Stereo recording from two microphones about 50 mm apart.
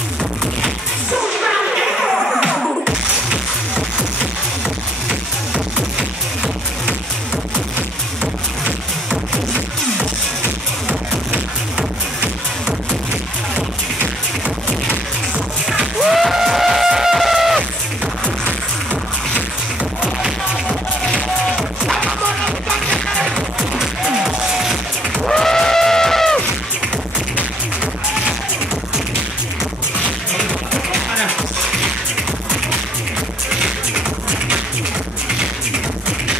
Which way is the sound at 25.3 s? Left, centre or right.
Centre.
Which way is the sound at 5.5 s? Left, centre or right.
Centre.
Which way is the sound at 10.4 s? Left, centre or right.
Right.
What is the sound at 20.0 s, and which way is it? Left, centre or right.
Music, centre.